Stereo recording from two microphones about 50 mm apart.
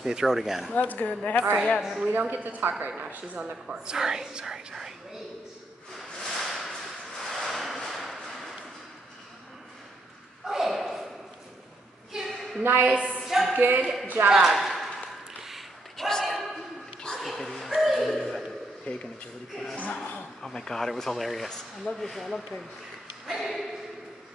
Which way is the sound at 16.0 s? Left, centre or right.
Centre.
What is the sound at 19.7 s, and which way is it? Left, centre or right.
Speech, left.